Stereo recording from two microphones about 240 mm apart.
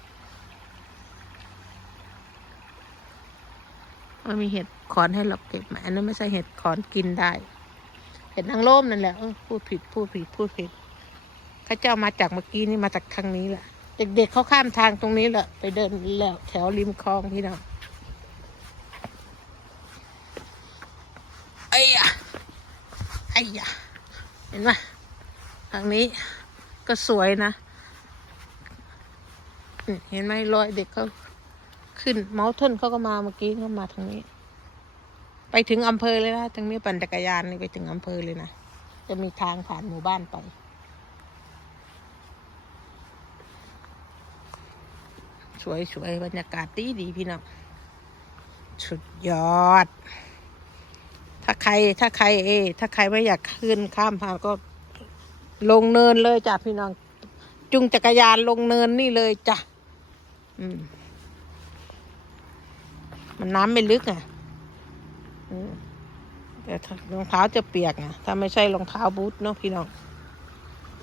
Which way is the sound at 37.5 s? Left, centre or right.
Left.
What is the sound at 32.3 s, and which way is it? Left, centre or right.
Speech, centre.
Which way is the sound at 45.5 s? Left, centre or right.
Centre.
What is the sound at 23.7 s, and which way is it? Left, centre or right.
Dog, centre.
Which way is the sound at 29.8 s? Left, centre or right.
Centre.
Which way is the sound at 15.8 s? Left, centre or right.
Left.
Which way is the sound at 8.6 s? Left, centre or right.
Left.